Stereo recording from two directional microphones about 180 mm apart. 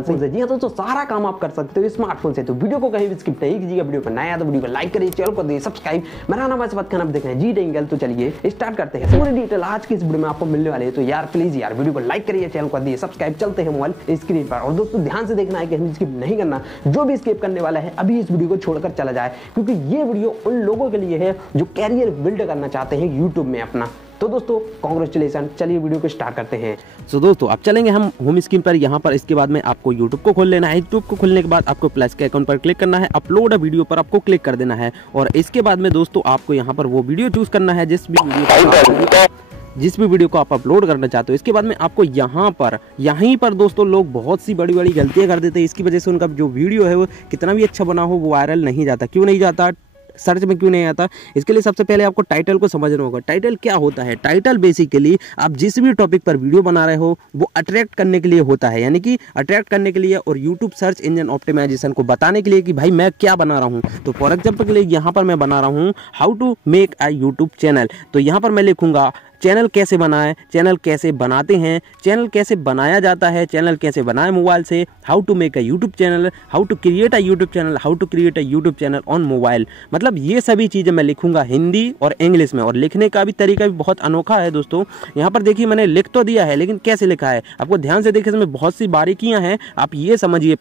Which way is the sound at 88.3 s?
30° right (ahead or behind).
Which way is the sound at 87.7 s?
50° right (ahead or behind).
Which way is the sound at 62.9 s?
50° right (ahead or behind).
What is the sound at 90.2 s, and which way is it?
Speech, 30° right (ahead or behind).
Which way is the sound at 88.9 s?
45° right (ahead or behind).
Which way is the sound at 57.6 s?
65° right (ahead or behind).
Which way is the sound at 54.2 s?
85° right.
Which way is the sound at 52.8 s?
40° right (ahead or behind).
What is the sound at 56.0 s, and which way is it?
Speech, 60° right (ahead or behind).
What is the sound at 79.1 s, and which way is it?
Speech, 30° right (ahead or behind).